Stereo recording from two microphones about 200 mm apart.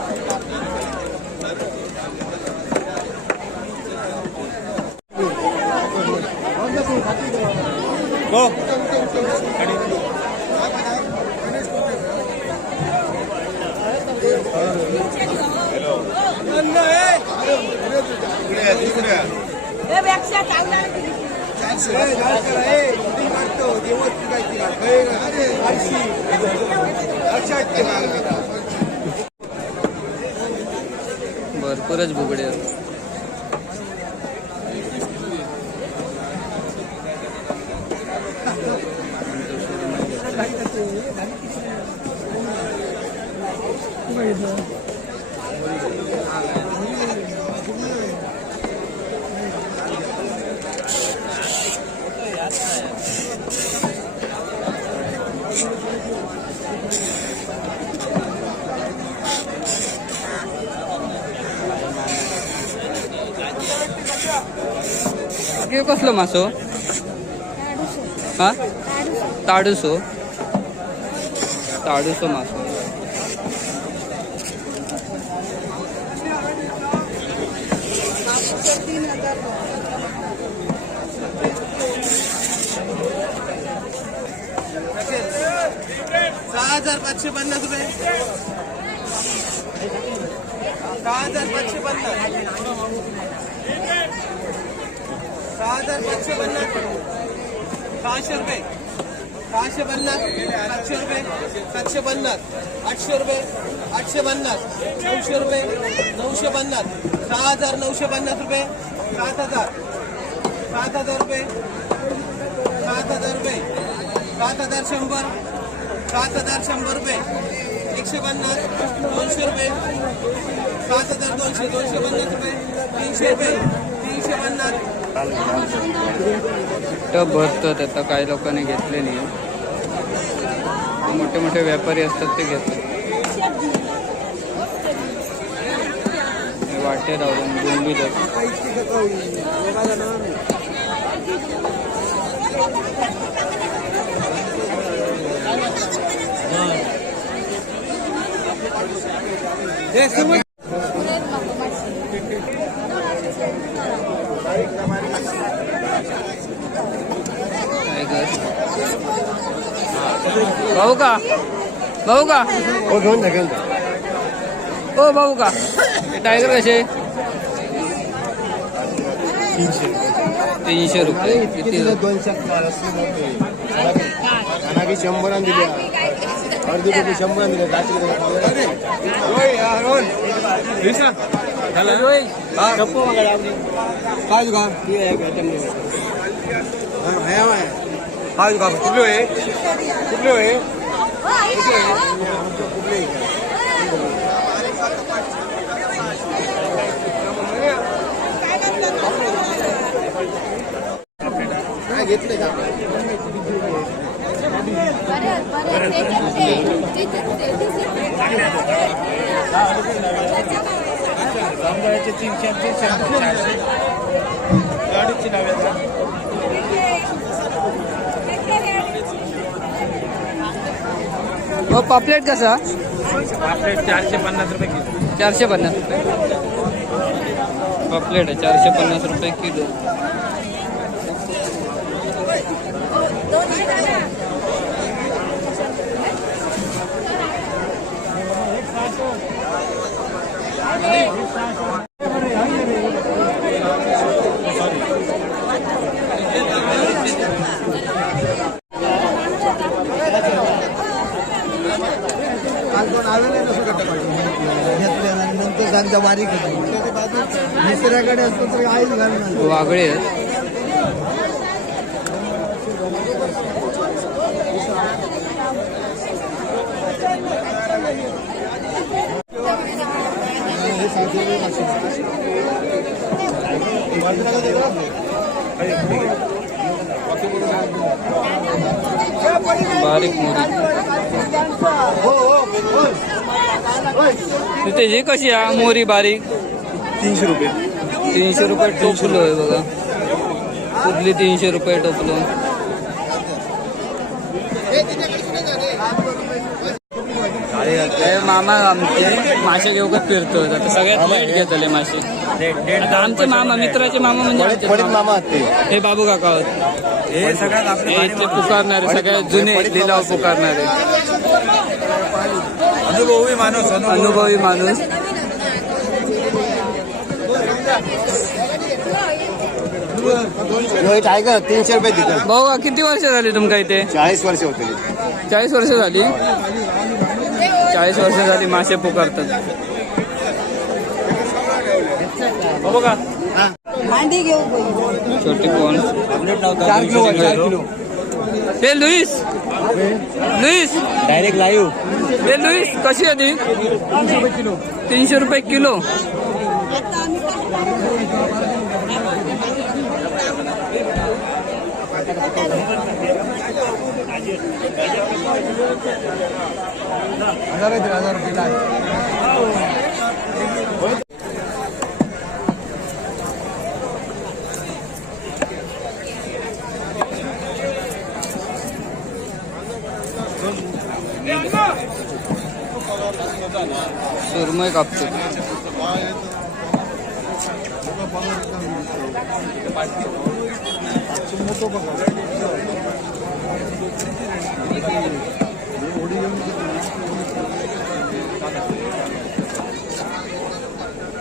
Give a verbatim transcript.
भरपूरच बुगडे कसलो मासो हा ताडूसो ताडूसो मासो सहा हजार पाचशे पन्नास रुपये सहा हजार पाचशे पन्नास सहा हजार पाचशे पन्नास सहाशे रुपये सहाशे पन्नास सातशे रुपये सातशे पन्नास आठशे रुपये आठशे पन्नास नऊशे रुपये नऊशे पन्नास सहा हजार नऊशे पन्नास रुपये सात हजार सात हजार रुपये सात हजार रुपये सात हजार शंभर सात हजार शंभर रुपये एकशे पन्नास दोनशे रुपये सात हजार दोनशे दोनशे पन्नास रुपये तीनशे रुपये तीनशे पन्नास टप भरतात आता काही लोकांनी घेतले नाही मोठे मोठे व्यापारी असतात ते घेतात वाटे राहून बोंबी जातात भाऊ का भाऊ का हो घेऊन जा घेऊन जा हो भाऊ का टायगर कसे तीनशे तीनशे रुपये दोनशे शंभर दिल्या अर्धी रुपये शंभर दिले काय दुकान काय दुकान कुठले आहे कुठले आहे कुठले तांदळाचे तीनशे चारशे गाडीची नावे हो. पापलेट कसा? पापलेट चारशे पन्नास रुपये किलो. चारशे पन्नास रुपये पापलेट आहे. चारशे पन्नास रुपये किलो. नंतर बारीक दुसऱ्याकडे असतो तर आईच घालणार. वागळे बारीक मोरी त्याची कशी आहे मोरी बारीक? तीनशे रुपये. तीनशे रुपये टोपलो आहे बघा. कुठली तीनशे रुपये टोपलो. मामा आमचे मासे घेऊ का फिरतो आता सगळ्यात लेट घेतले मासे. आमचे मामा मित्राचे मामा म्हणजे मामा हे बाबू काका होते. हे सगळ्यात इथले पुकारणारे सगळ्यात जुने लिलाव पुकारणारे अनुभवी माणूस. अनुभवी माणूस आहे का? तीनशे रुपये देतात भाऊ. किती वर्ष झाली तुमका इथे? चाळीस वर्ष होते. चाळीस वर्ष झाली. चाळीस वर्ष झाली मासे पुकारतात बघा. छोटी कोण हे लुईस. Lewis direct live. हे लुईस कशी आहे? तीनशे रुपये किलो. हजार हजार रुपये. सुरमई कापतो.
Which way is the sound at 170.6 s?
Centre (ahead or behind).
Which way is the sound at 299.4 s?
25° right (ahead or behind).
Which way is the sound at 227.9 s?
5° right (ahead or behind).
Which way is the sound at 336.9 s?
5° right (ahead or behind).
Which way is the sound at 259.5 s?
Centre (ahead or behind).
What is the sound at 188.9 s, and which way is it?
Speech, centre (ahead or behind).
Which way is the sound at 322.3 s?
20° right (ahead or behind).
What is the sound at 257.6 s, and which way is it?
Speech, 50° right (ahead or behind).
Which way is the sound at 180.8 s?
65° right (ahead or behind).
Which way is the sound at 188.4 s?
10° right (ahead or behind).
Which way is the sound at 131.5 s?
5° right (ahead or behind).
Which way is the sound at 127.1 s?
5° right (ahead or behind).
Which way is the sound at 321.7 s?
Centre (ahead or behind).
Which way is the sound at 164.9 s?
10° right (ahead or behind).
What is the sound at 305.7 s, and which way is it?
A man's voice, 35° right (ahead or behind).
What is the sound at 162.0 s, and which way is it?
Speech, centre (ahead or behind).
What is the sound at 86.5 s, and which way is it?
Speech, 15° right (ahead or behind).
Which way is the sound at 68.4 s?
Centre (ahead or behind).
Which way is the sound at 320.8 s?
30° left (ahead or behind).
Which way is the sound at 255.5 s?
45° right (ahead or behind).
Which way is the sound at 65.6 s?
10° right (ahead or behind).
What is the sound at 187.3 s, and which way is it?
A man's voice, 50° left (ahead or behind).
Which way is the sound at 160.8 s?
Centre (ahead or behind).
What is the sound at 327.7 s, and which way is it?
Speech, 15° right (ahead or behind).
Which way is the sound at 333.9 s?
25° left (ahead or behind).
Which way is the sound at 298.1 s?
15° right (ahead or behind).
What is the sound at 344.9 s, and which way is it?
Speech, 10° right (ahead or behind).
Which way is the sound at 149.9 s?
60° right (ahead or behind).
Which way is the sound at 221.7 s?
15° right (ahead or behind).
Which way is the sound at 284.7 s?
10° right (ahead or behind).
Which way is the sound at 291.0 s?
5° right (ahead or behind).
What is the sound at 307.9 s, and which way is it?
A man's voice, 25° right (ahead or behind).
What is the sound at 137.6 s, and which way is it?
Speech, 60° right (ahead or behind).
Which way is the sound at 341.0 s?
35° left (ahead or behind).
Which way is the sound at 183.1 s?
40° left (ahead or behind).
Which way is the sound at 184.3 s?
30° right (ahead or behind).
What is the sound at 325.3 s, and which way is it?
Speech, 20° right (ahead or behind).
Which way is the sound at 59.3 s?
65° right (ahead or behind).